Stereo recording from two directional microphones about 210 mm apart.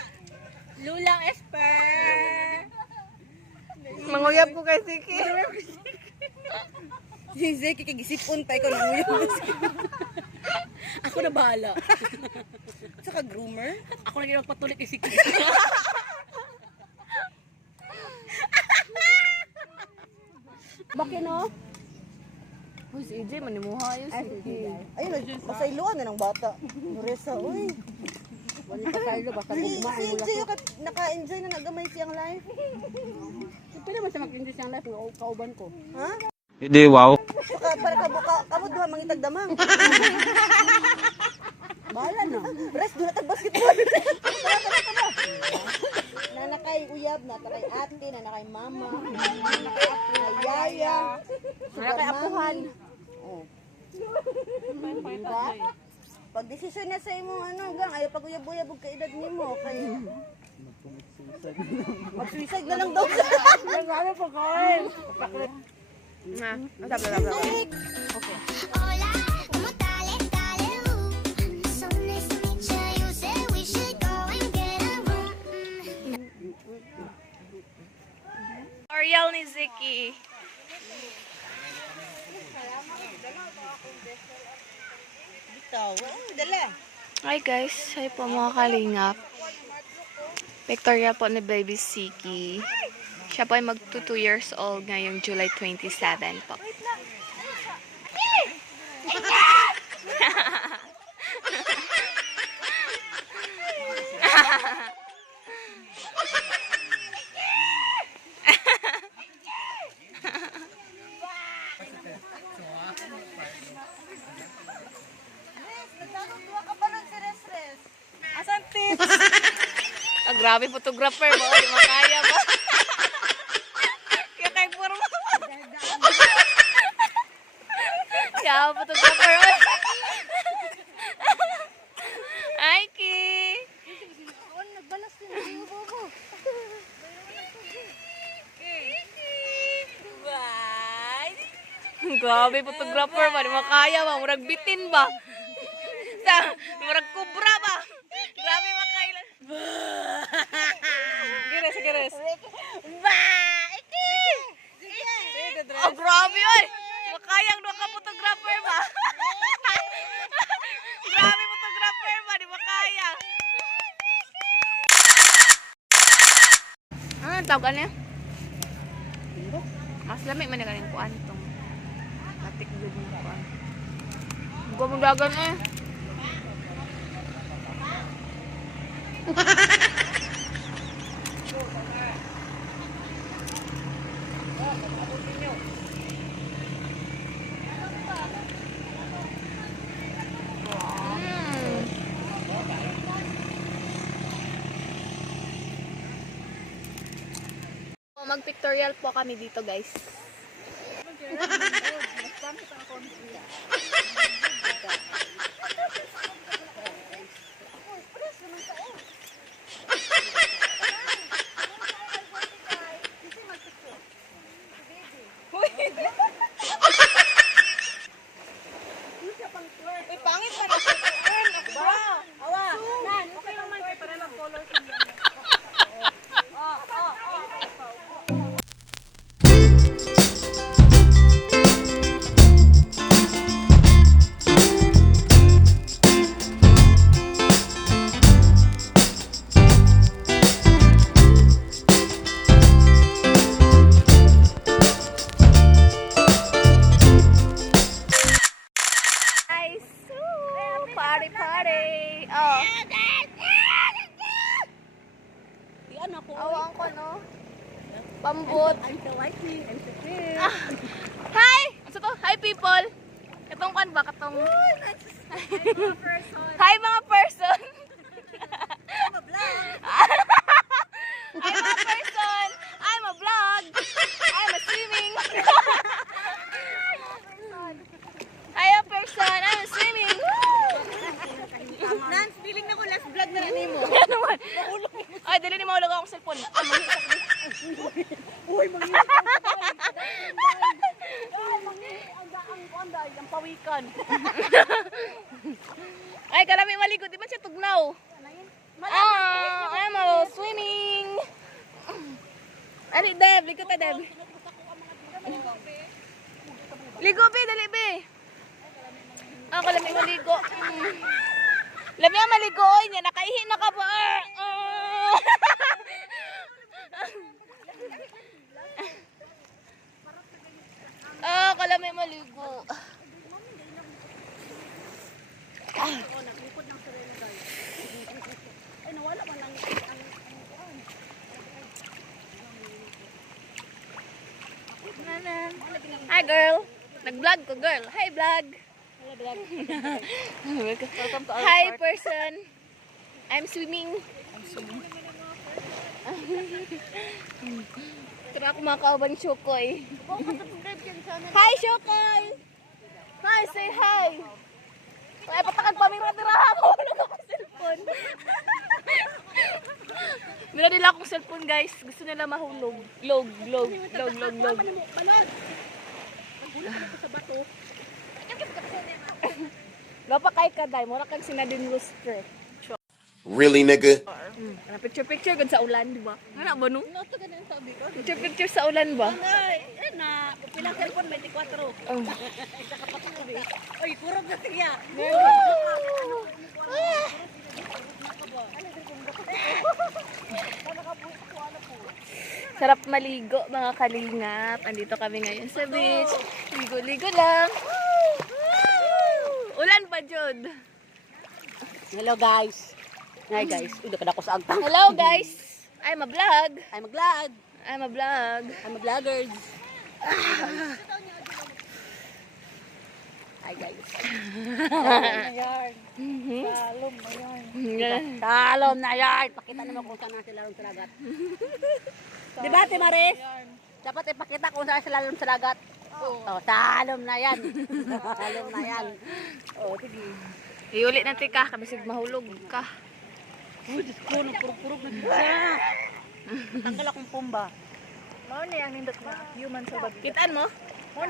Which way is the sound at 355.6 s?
15° left (ahead or behind).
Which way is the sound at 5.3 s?
55° right (ahead or behind).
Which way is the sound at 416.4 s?
35° left (ahead or behind).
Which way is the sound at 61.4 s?
40° left (ahead or behind).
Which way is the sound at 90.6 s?
20° right (ahead or behind).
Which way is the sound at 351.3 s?
30° left (ahead or behind).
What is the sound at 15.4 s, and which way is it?
Snicker, 20° right (ahead or behind).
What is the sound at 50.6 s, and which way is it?
Speech, 5° left (ahead or behind).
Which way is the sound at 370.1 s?
30° left (ahead or behind).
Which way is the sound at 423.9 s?
20° left (ahead or behind).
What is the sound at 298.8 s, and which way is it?
Sheep, centre (ahead or behind).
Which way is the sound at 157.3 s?
10° left (ahead or behind).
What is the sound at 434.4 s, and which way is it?
Speech, 50° right (ahead or behind).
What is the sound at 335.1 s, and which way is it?
Speech, 5° right (ahead or behind).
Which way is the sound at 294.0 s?
20° right (ahead or behind).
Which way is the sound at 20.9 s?
10° right (ahead or behind).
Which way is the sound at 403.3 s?
5° left (ahead or behind).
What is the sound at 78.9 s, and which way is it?
A woman's voice, 5° left (ahead or behind).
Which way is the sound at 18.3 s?
55° right (ahead or behind).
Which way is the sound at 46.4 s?
25° left (ahead or behind).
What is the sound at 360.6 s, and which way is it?
Speech, 45° left (ahead or behind).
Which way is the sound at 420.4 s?
50° left (ahead or behind).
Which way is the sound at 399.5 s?
10° left (ahead or behind).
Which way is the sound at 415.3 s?
20° left (ahead or behind).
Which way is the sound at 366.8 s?
70° right (ahead or behind).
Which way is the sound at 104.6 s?
15° left (ahead or behind).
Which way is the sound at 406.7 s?
15° left (ahead or behind).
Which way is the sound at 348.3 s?
45° left (ahead or behind).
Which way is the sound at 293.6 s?
Centre (ahead or behind).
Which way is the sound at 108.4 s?
15° left (ahead or behind).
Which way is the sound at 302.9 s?
25° left (ahead or behind).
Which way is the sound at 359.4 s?
25° left (ahead or behind).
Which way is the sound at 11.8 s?
45° left (ahead or behind).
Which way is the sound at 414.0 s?
Centre (ahead or behind).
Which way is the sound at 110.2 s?
15° left (ahead or behind).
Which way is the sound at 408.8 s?
20° left (ahead or behind).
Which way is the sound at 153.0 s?
5° left (ahead or behind).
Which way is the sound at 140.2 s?
15° left (ahead or behind).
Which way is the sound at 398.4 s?
60° left (ahead or behind).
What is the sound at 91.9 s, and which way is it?
Speech, 15° right (ahead or behind).